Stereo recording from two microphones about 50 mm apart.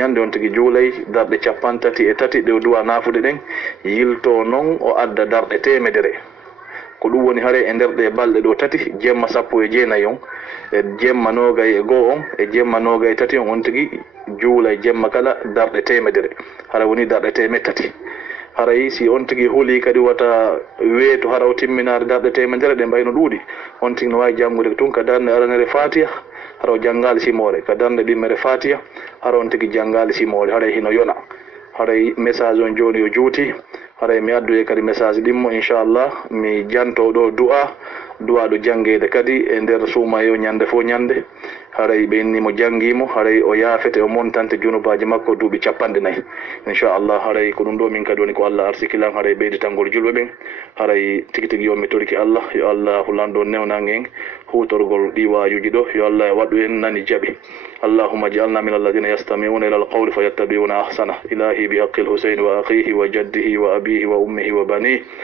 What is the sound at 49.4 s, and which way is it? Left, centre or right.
Speech, right.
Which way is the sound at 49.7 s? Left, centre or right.
Right.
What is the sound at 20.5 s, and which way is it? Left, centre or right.
Speech, centre.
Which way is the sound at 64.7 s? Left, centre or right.
Right.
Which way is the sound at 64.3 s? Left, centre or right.
Right.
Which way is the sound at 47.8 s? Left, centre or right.
Right.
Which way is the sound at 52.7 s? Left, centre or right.
Right.